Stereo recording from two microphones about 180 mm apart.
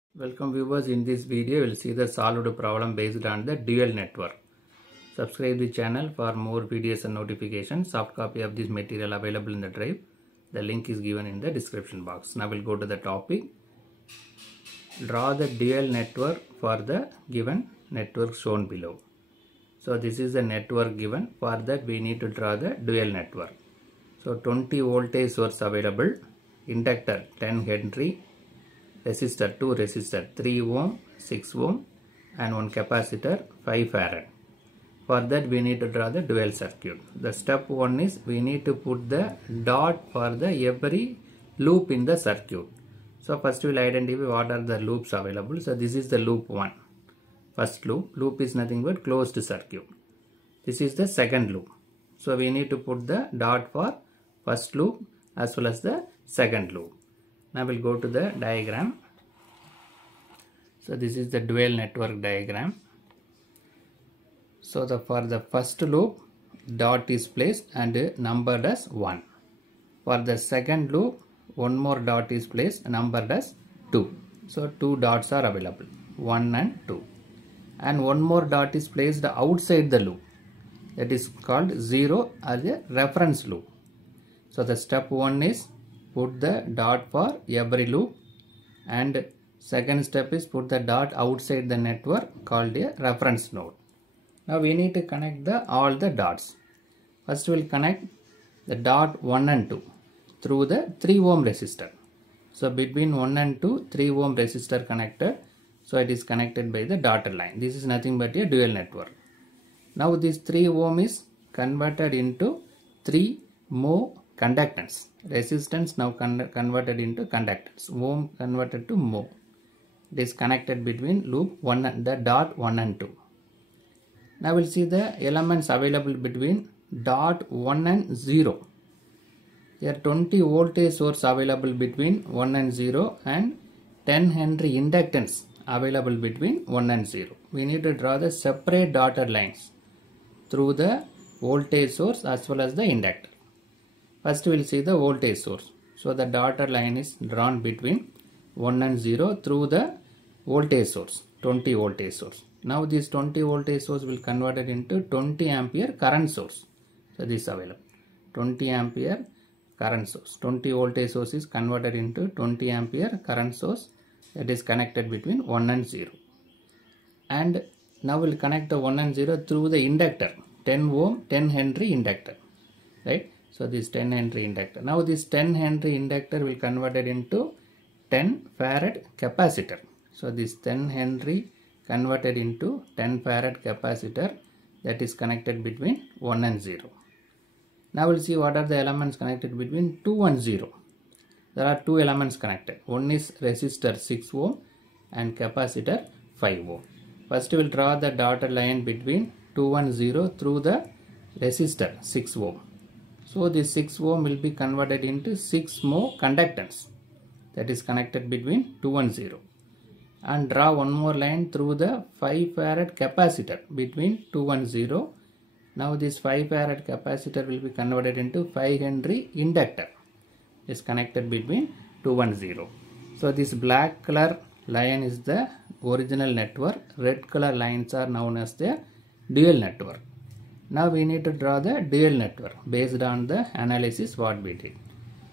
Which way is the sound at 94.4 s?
20° right (ahead or behind).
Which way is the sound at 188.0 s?
25° right (ahead or behind).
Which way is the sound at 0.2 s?
15° right (ahead or behind).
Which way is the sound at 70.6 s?
20° right (ahead or behind).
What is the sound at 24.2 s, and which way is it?
Speech, 15° right (ahead or behind).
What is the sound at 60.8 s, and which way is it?
Speech, 10° right (ahead or behind).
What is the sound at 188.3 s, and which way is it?
Speech, 20° right (ahead or behind).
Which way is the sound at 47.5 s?
15° right (ahead or behind).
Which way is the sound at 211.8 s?
25° right (ahead or behind).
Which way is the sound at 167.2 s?
25° right (ahead or behind).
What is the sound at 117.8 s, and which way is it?
Speech, 20° right (ahead or behind).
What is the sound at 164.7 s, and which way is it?
Speech, 20° right (ahead or behind).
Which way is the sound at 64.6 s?
20° right (ahead or behind).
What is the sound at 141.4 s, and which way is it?
Speech, 25° right (ahead or behind).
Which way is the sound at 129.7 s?
25° right (ahead or behind).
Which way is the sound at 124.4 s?
25° right (ahead or behind).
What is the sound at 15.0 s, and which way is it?
Speech, 15° right (ahead or behind).